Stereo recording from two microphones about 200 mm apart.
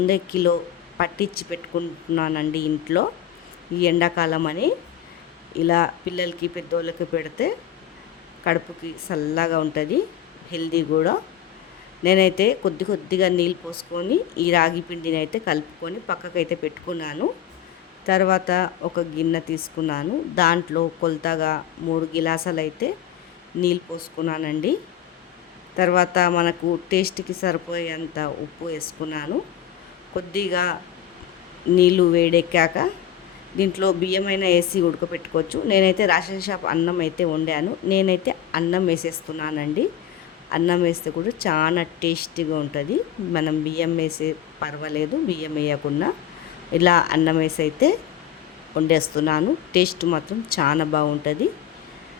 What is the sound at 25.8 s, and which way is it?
Speech, 50° left (ahead or behind).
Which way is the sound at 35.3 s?
50° left (ahead or behind).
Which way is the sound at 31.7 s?
50° left (ahead or behind).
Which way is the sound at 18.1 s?
50° left (ahead or behind).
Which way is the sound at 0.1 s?
50° left (ahead or behind).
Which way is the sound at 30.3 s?
50° left (ahead or behind).